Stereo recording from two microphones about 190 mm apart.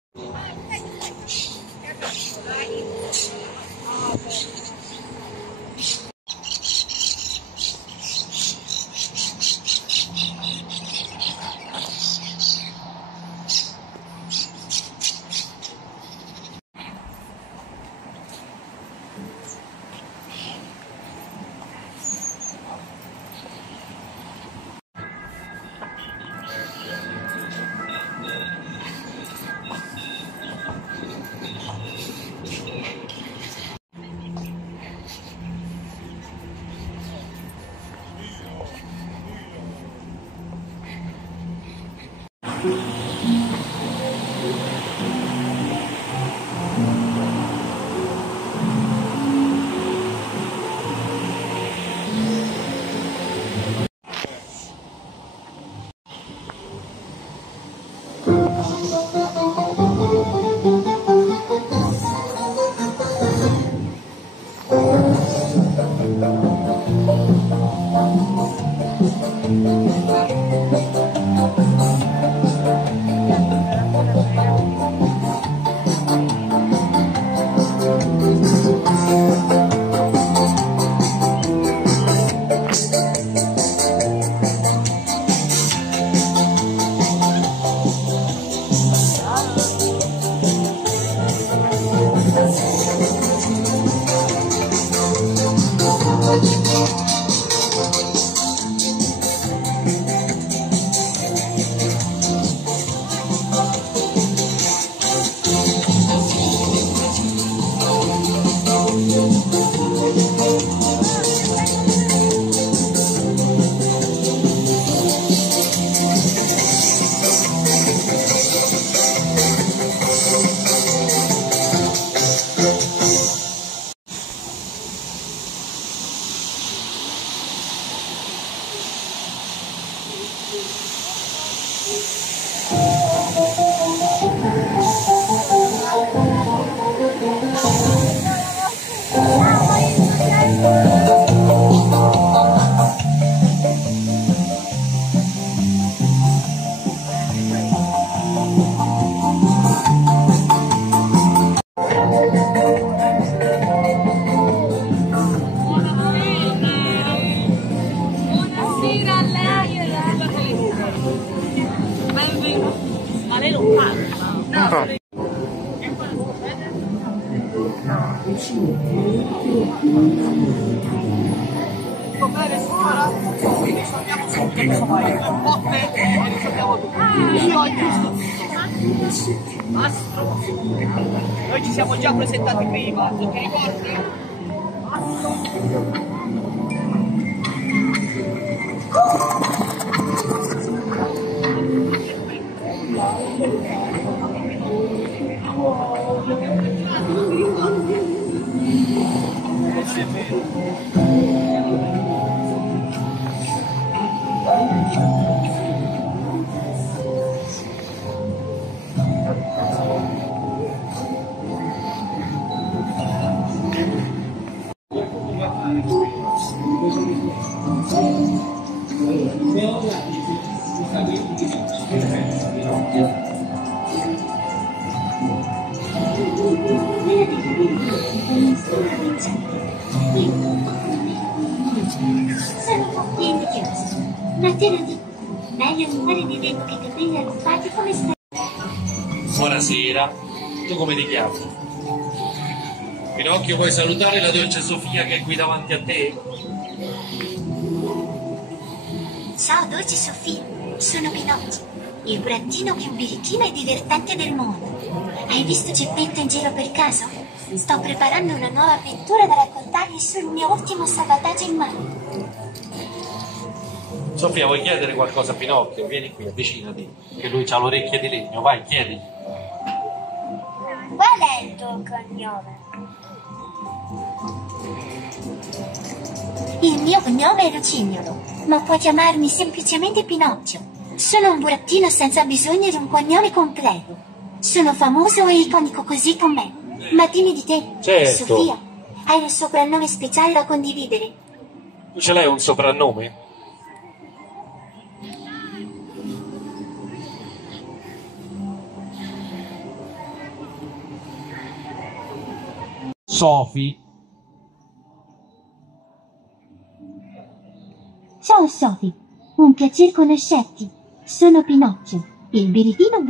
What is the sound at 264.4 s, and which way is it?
A man's voice, 40° right (ahead or behind).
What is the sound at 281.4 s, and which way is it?
A woman's voice, 45° left (ahead or behind).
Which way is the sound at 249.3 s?
80° left.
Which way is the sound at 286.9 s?
40° left (ahead or behind).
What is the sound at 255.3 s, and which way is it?
A woman's voice, 80° left.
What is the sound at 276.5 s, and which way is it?
Speech, 80° left.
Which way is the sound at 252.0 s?
75° left (ahead or behind).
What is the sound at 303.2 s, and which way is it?
Speech, 20° right (ahead or behind).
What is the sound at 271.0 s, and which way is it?
A woman's voice, 40° left (ahead or behind).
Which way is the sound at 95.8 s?
5° left (ahead or behind).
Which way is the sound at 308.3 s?
30° right (ahead or behind).